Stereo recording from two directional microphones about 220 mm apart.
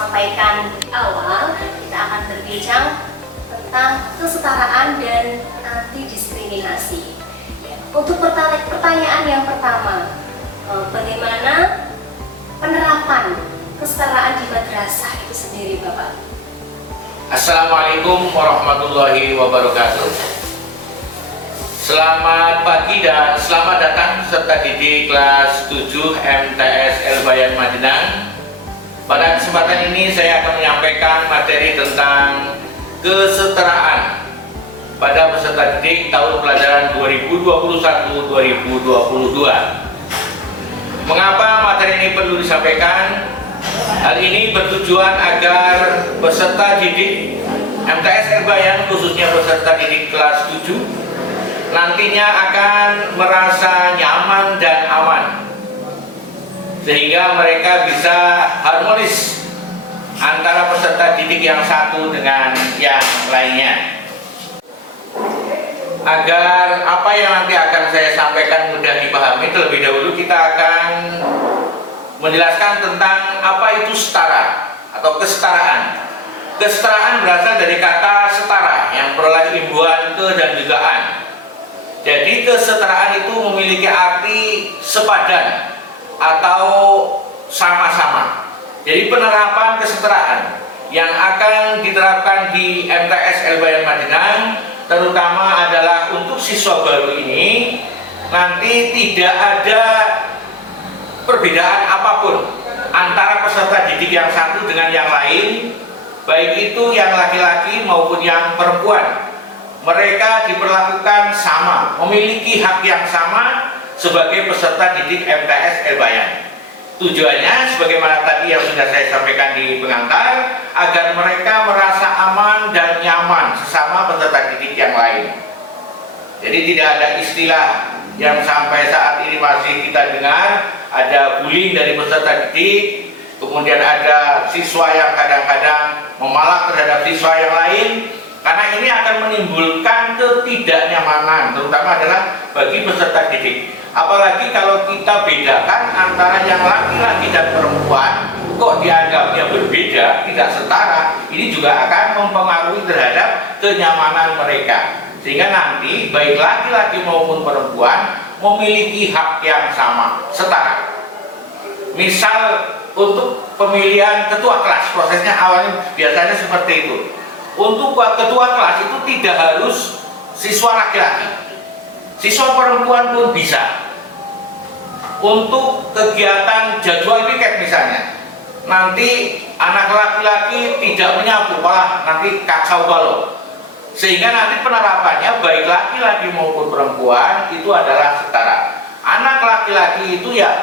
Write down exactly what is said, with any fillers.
Sampaikan di awal, kita akan berbincang tentang kesetaraan dan anti diskriminasi. Untuk pertanyaan yang pertama, bagaimana penerapan kesetaraan di madrasah itu sendiri, Bapak? Assalamualaikum warahmatullahi wabarakatuh. Selamat pagi dan selamat datang peserta didik kelas tujuh M T S Al-Bayan Majenang. Pada kesempatan ini saya akan menyampaikan materi tentang kesetaraan pada peserta didik tahun pelajaran dua ribu dua puluh satu dua ribu dua puluh dua. Mengapa materi ini perlu disampaikan? Hal ini bertujuan agar peserta didik M T S Al-Bayan, khususnya peserta didik kelas tujuh, nantinya akan merasa nyaman dan aman, sehingga mereka bisa harmonis antara peserta didik yang satu dengan yang lainnya. Agar apa yang nanti akan saya sampaikan mudah dipahami, terlebih dahulu kita akan menjelaskan tentang apa itu setara atau kesetaraan. Kesetaraan berasal dari kata setara yang peroleh imbuhan ke dan juga an. Jadi kesetaraan itu memiliki arti sepadan atau sama-sama. Jadi penerapan kesetaraan yang akan diterapkan di M T S Al-Bayan Majenang terutama adalah untuk siswa baru ini nanti tidak ada perbedaan apapun antara peserta didik yang satu dengan yang lain, baik itu yang laki-laki maupun yang perempuan. Mereka diperlakukan sama, memiliki hak yang sama sebagai peserta didik M T S Al-Bayan. Tujuannya sebagaimana tadi yang sudah saya sampaikan di pengantar, agar mereka merasa aman dan nyaman sesama peserta didik yang lain. Jadi tidak ada istilah yang sampai saat ini masih kita dengar, ada bullying dari peserta didik, kemudian ada siswa yang kadang-kadang memalak terhadap siswa yang lain, karena ini akan menimbulkan ketidaknyamanan, terutama adalah bagi peserta didik. Apalagi kalau kita bedakan antara yang laki-laki dan perempuan, kok dianggapnya berbeda, tidak setara, ini juga akan mempengaruhi terhadap kenyamanan mereka. Sehingga nanti baik laki-laki maupun perempuan memiliki hak yang sama, setara. Misal untuk pemilihan ketua kelas, prosesnya awalnya biasanya seperti itu. Untuk ketua kelas itu tidak harus siswa laki-laki, siswa perempuan pun bisa. Untuk kegiatan jadwal piket misalnya, nanti anak laki-laki tidak menyapu, malah nanti kacau balau. Sehingga nanti penerapannya baik laki-laki maupun perempuan itu adalah setara. Anak laki-laki itu ya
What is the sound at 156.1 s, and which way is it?
A man's voice, 10° right (ahead or behind).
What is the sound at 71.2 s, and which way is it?
Music, 20° right (ahead or behind).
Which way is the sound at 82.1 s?
10° right (ahead or behind).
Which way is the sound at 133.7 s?
10° right (ahead or behind).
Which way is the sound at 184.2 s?
10° right (ahead or behind).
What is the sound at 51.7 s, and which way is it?
Speech, 10° right (ahead or behind).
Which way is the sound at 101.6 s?
10° right (ahead or behind).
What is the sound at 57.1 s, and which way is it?
Speech, 10° right (ahead or behind).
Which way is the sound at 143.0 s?
10° right (ahead or behind).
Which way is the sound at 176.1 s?
10° right (ahead or behind).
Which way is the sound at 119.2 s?
10° right (ahead or behind).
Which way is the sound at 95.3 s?
5° right (ahead or behind).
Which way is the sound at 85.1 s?
10° right (ahead or behind).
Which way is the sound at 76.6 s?
10° right (ahead or behind).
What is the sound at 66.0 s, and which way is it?
Speech, 10° right (ahead or behind).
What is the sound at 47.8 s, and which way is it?
Speech, 10° right (ahead or behind).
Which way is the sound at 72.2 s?
10° right (ahead or behind).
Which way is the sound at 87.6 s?
10° right (ahead or behind).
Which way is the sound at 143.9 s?
10° right (ahead or behind).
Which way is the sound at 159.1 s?
10° right (ahead or behind).